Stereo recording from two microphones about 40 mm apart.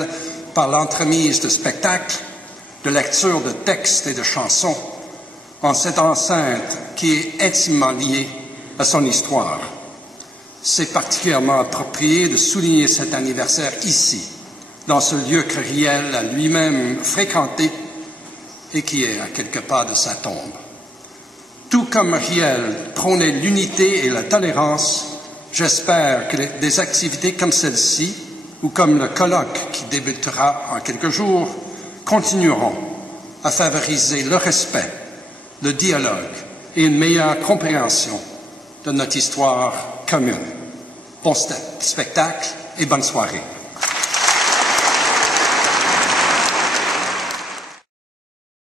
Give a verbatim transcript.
par l'entremise de spectacles, de lecture de textes et de chansons, en cette enceinte qui est intimement liée à son histoire. C'est particulièrement approprié de souligner cet anniversaire ici, dans ce lieu que Riel a lui-même fréquenté et qui est à quelques pas de sa tombe. Tout comme Riel prônait l'unité et la tolérance, j'espère que des activités comme celle-ci, ou comme le colloque qui débutera en quelques jours, continueront à favoriser le respect, le dialogue et une meilleure compréhension de notre histoire commune. Bon spectacle et bonne soirée.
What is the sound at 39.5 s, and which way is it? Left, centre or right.
A man's voice, left.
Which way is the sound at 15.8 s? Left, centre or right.
Left.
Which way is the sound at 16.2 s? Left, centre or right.
Left.